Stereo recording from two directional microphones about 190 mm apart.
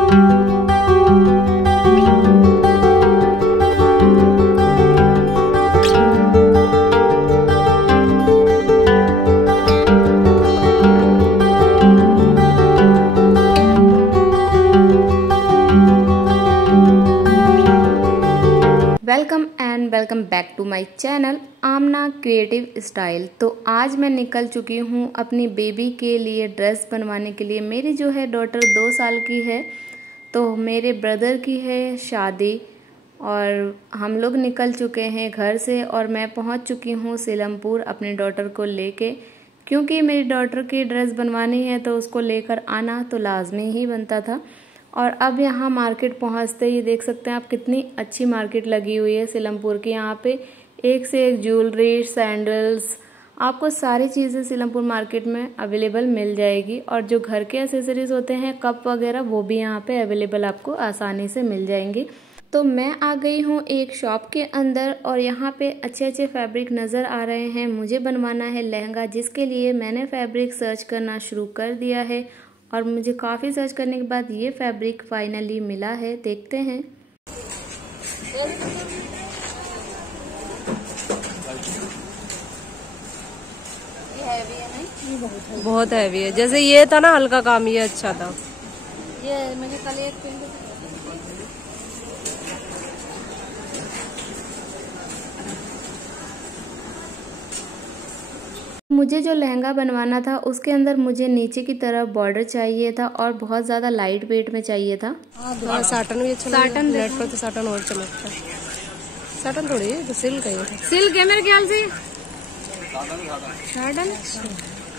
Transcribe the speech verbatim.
Welcome and welcome back to my channel Amna creative style. तो आज मैं निकल चुकी हूँ अपनी बेबी के लिए ड्रेस बनवाने के लिए। मेरी जो है डॉटर दो साल की है, तो मेरे ब्रदर की है शादी और हम लोग निकल चुके हैं घर से और मैं पहुँच चुकी हूँ सीलमपुर अपनी डॉटर को लेके, क्योंकि मेरी डॉटर की ड्रेस बनवानी है तो उसको लेकर आना तो लाजमी ही बनता था। और अब यहाँ मार्केट पहुँचते ही देख सकते हैं आप कितनी अच्छी मार्केट लगी हुई है सीलमपुर की। यहाँ पे एक से एक ज्वेलरी, सैंडल्स, आपको सारी चीज़ें सीलमपुर मार्केट में अवेलेबल मिल जाएगी। और जो घर के एसेसरीज होते हैं, कप वगैरह, वो भी यहाँ पे अवेलेबल आपको आसानी से मिल जाएंगे। तो मैं आ गई हूँ एक शॉप के अंदर और यहाँ पे अच्छे अच्छे फैब्रिक नज़र आ रहे हैं। मुझे बनवाना है लहंगा, जिसके लिए मैंने फैब्रिक सर्च करना शुरू कर दिया है और मुझे काफ़ी सर्च करने के बाद ये फैब्रिक फाइनली मिला है। देखते हैं। ये हैवी है नहीं? ये बहुत बहुत हैवी है। जैसे ये था ना हल्का काम, ये अच्छा था। ये मैंने कल एक पिन मुझे जो लहंगा बनवाना था उसके अंदर मुझे नीचे की तरफ बॉर्डर चाहिए था और बहुत ज्यादा लाइट वेट में चाहिए था। हाँ, साटन भी अच्छा साटन नेट पर तो साटन और चमकता है। साटन थोड़ी है, तो सिल्क है। सिल्क है मेरे ख्याल से। साटन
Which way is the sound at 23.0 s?
15° right (ahead or behind).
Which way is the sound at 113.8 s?
55° left (ahead or behind).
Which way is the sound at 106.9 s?
Centre (ahead or behind).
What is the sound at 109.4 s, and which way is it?
A woman's voice, centre (ahead or behind).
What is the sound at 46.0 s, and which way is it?
A woman's voice, 10° right (ahead or behind).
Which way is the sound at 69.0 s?
10° right (ahead or behind).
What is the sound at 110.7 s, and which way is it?
Speech, 60° left (ahead or behind).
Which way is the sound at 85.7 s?
5° right (ahead or behind).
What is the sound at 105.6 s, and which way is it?
A woman's voice, centre (ahead or behind).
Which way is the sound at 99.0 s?
15° right (ahead or behind).